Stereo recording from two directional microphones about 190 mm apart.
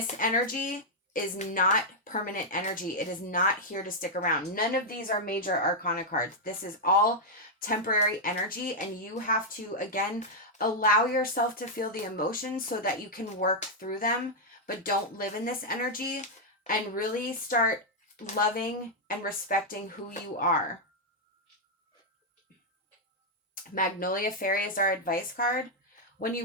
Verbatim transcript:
This energy is not permanent energy. It is not here to stick around. None of these are major arcana cards. This is all temporary energy, and you have to, again, allow yourself to feel the emotions so that you can work through them, but don't live in this energy, and really start loving and respecting who you are. Magnolia Fairy is our advice card. When you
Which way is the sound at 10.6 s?
50° left (ahead or behind).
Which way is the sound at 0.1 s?
45° left (ahead or behind).